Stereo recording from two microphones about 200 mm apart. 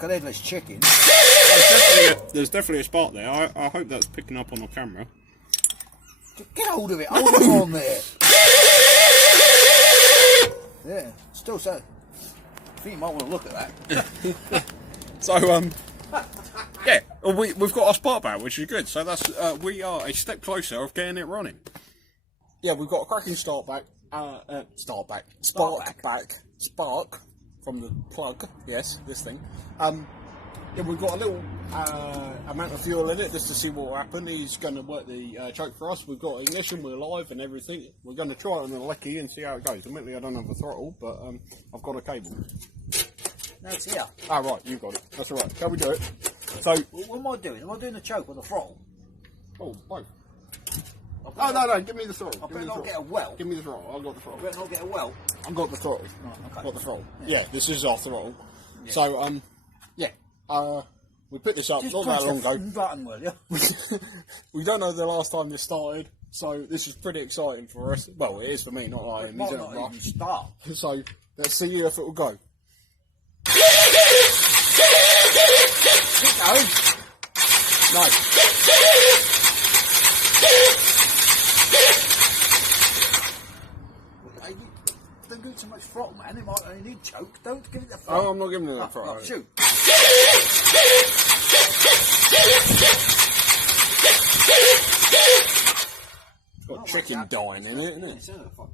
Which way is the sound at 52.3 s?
15° left (ahead or behind).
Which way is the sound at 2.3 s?
45° right (ahead or behind).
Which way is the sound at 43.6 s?
15° left (ahead or behind).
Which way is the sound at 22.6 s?
20° right (ahead or behind).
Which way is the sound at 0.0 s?
5° left (ahead or behind).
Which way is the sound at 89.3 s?
5° left (ahead or behind).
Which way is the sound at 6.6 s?
10° left (ahead or behind).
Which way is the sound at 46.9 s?
10° left (ahead or behind).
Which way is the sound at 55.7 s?
20° right (ahead or behind).